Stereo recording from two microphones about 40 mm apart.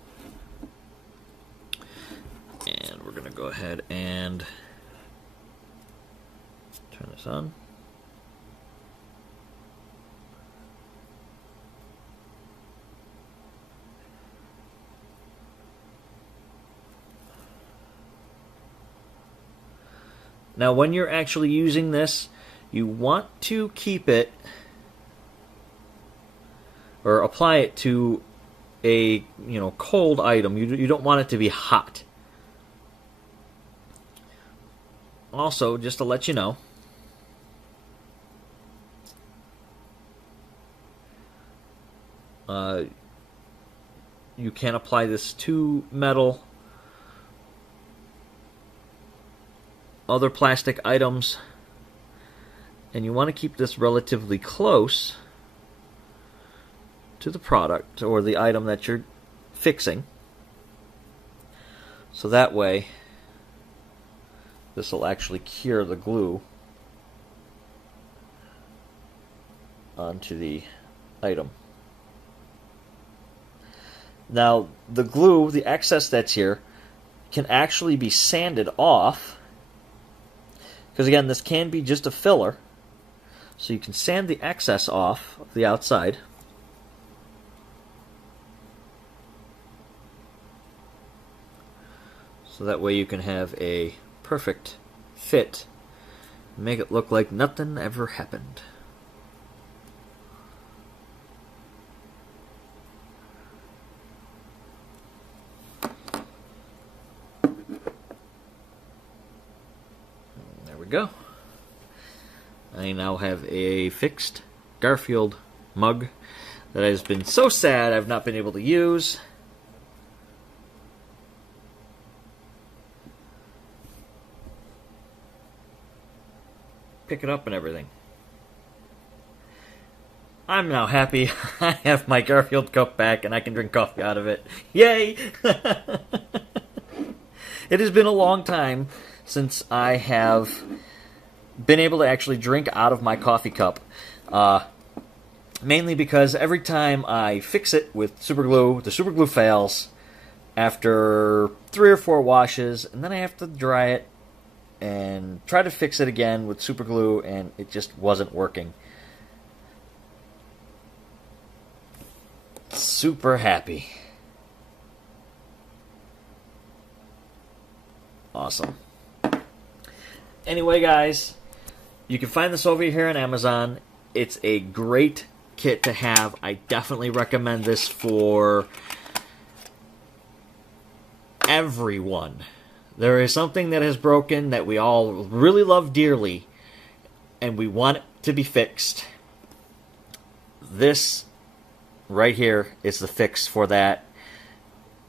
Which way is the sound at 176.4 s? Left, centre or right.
Centre.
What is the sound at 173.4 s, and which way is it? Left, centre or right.
Speech, centre.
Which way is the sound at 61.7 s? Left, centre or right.
Centre.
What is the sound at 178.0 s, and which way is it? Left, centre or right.
Speech, left.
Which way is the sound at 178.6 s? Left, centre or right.
Centre.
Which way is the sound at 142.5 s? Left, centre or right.
Right.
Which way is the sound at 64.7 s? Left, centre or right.
Centre.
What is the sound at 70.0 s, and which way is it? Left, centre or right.
Speech, right.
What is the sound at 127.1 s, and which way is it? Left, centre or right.
Speech, centre.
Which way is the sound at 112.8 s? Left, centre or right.
Centre.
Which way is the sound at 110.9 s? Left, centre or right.
Centre.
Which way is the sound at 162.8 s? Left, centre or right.
Centre.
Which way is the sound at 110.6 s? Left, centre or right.
Centre.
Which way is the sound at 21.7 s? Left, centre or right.
Centre.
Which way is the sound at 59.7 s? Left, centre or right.
Right.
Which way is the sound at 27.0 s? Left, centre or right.
Centre.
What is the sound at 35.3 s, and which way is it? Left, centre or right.
Speech, centre.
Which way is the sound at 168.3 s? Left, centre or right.
Centre.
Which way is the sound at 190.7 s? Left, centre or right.
Centre.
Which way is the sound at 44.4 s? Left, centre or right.
Centre.